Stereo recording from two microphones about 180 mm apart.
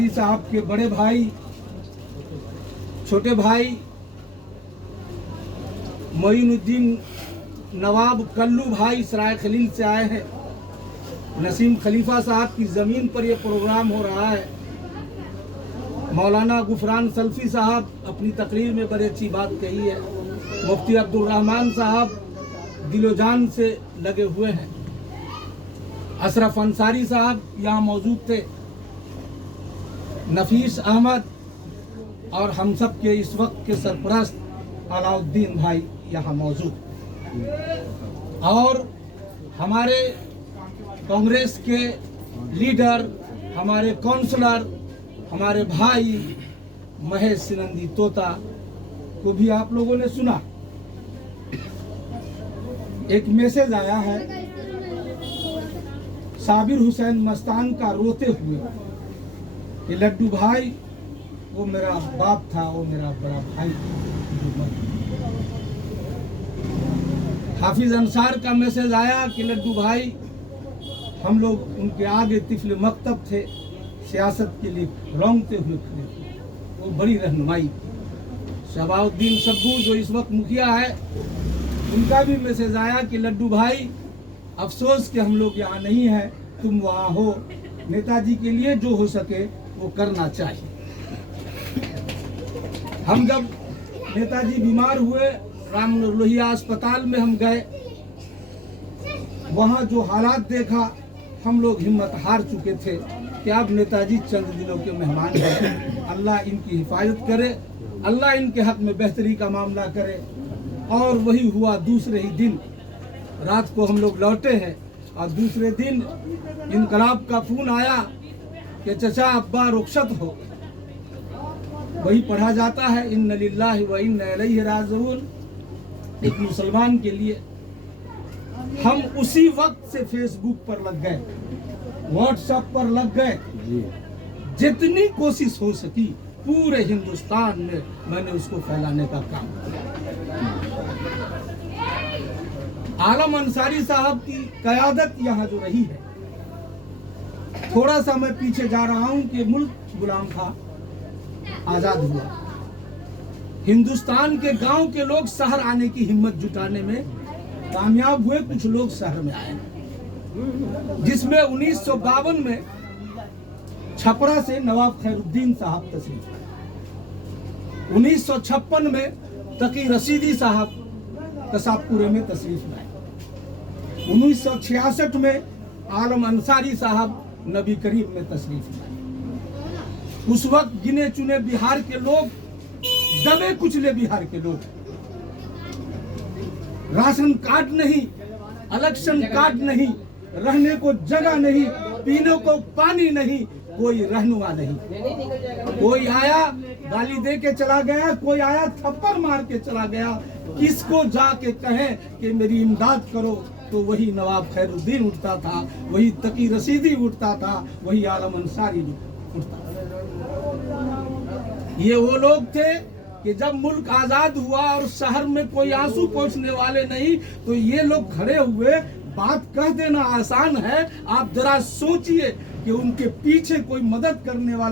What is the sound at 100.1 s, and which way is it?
A man's voice, 60° right (ahead or behind).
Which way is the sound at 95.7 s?
60° right (ahead or behind).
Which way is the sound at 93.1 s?
60° right (ahead or behind).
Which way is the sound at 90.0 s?
65° right (ahead or behind).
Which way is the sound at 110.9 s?
60° right (ahead or behind).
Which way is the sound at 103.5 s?
55° right (ahead or behind).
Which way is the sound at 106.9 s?
60° right (ahead or behind).